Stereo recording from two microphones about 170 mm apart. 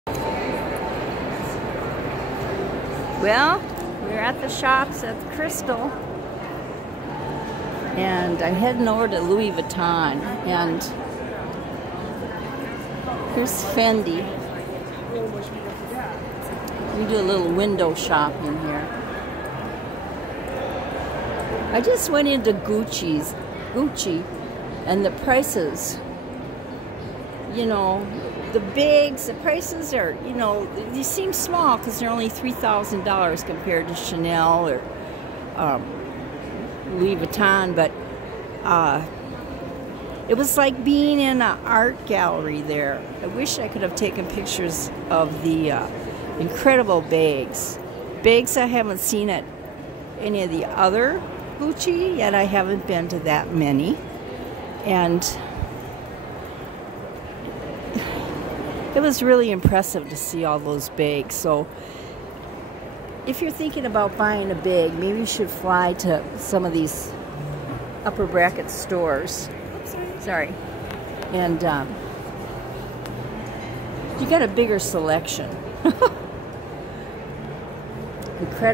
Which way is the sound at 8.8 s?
30° right (ahead or behind).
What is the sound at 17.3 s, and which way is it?
Speech, 25° right (ahead or behind).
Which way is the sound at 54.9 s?
40° right (ahead or behind).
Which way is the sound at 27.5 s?
40° right (ahead or behind).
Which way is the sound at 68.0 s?
20° right (ahead or behind).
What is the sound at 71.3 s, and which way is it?
Speech, 25° right (ahead or behind).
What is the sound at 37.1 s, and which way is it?
Speech, 45° right (ahead or behind).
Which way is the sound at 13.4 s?
30° right (ahead or behind).